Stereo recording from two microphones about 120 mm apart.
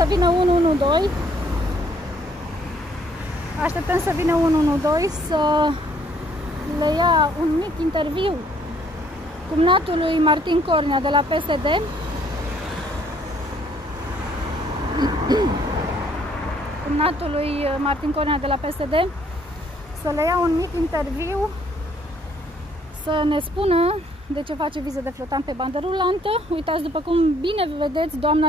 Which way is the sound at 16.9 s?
55° right (ahead or behind).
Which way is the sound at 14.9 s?
35° right (ahead or behind).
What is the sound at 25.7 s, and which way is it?
Speech, 55° right (ahead or behind).